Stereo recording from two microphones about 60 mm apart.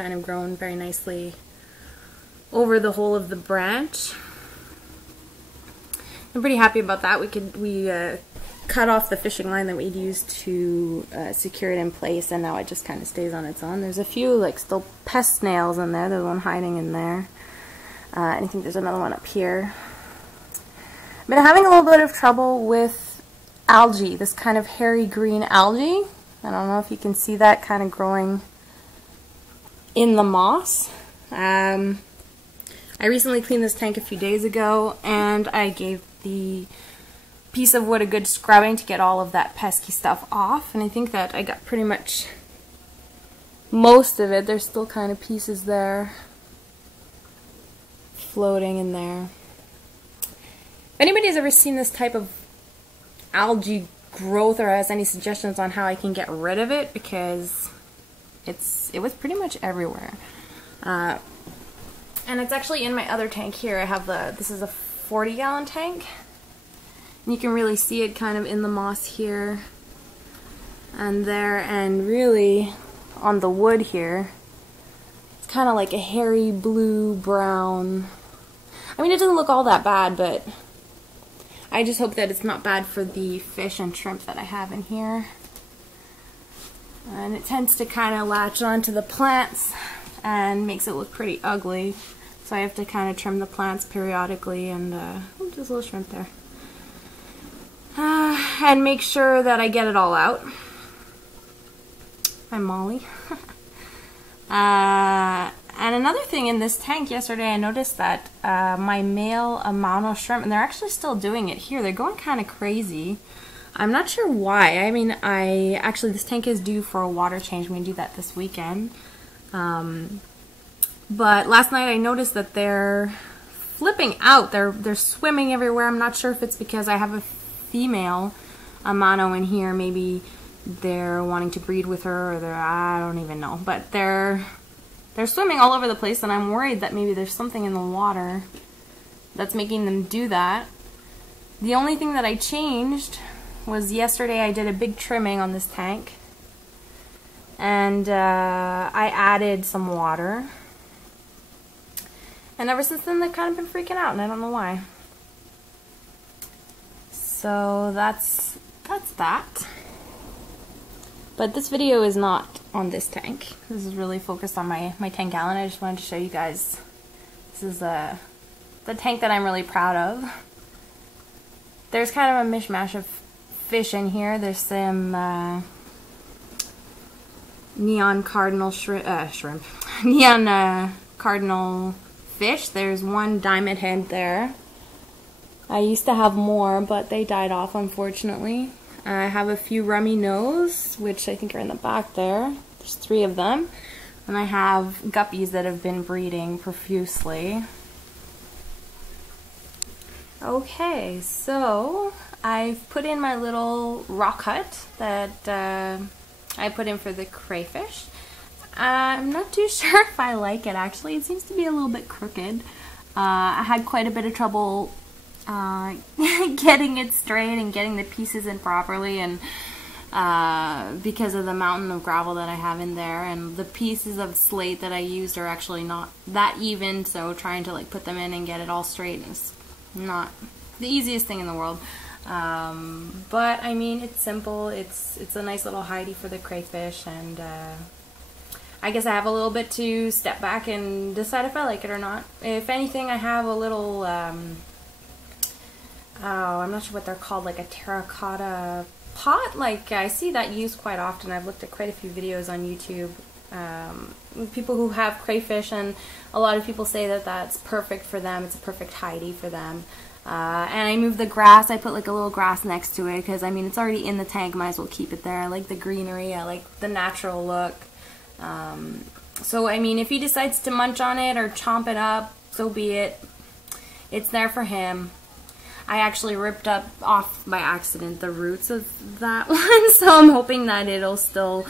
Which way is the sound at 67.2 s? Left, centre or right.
Centre.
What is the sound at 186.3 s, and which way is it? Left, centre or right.
A woman's voice, centre.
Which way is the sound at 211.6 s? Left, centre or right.
Centre.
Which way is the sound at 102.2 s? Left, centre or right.
Centre.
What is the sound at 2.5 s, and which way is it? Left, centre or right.
A woman's voice, centre.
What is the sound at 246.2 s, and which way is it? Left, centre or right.
Speech, centre.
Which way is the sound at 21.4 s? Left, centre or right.
Centre.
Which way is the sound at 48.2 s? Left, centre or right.
Centre.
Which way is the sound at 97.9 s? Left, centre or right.
Centre.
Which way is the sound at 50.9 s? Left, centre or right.
Centre.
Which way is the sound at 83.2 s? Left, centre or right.
Centre.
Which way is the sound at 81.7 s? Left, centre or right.
Centre.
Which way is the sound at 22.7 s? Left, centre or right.
Centre.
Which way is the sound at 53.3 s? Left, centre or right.
Centre.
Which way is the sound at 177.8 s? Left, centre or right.
Centre.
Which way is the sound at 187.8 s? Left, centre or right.
Centre.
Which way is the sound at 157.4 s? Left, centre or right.
Centre.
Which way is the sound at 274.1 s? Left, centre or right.
Centre.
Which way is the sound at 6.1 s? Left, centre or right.
Centre.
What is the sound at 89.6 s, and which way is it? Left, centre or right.
A woman's voice, centre.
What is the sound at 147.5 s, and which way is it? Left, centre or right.
Speech, centre.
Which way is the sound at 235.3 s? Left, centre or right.
Centre.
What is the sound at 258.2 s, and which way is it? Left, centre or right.
A woman's voice, centre.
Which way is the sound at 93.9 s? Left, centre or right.
Centre.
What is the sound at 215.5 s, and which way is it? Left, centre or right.
A woman's voice, centre.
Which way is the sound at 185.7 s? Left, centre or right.
Left.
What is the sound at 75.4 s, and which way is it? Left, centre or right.
A woman's voice, centre.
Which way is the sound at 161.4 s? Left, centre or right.
Centre.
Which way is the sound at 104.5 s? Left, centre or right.
Centre.